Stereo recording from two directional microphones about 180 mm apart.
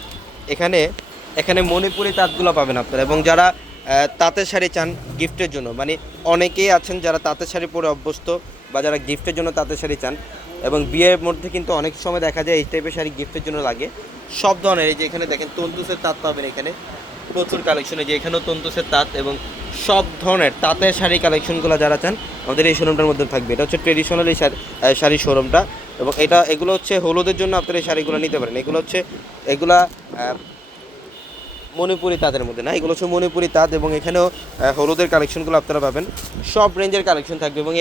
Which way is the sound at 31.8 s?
30° left (ahead or behind).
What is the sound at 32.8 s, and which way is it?
Speech, 15° right (ahead or behind).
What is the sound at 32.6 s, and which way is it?
Speech, centre (ahead or behind).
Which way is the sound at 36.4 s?
10° right (ahead or behind).